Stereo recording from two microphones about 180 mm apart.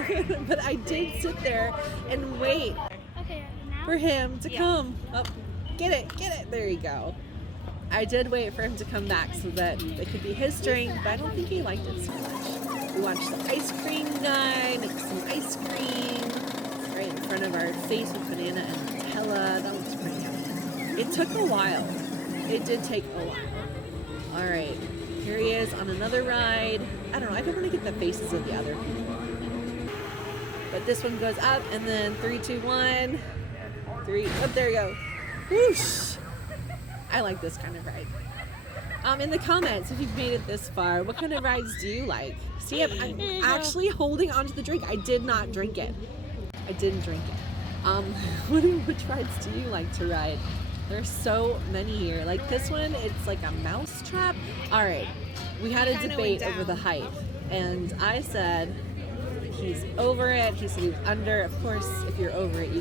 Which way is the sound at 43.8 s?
35° right (ahead or behind).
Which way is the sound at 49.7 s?
30° right (ahead or behind).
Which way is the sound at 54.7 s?
35° right (ahead or behind).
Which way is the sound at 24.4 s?
40° right (ahead or behind).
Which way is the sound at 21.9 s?
15° right (ahead or behind).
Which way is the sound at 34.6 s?
35° right (ahead or behind).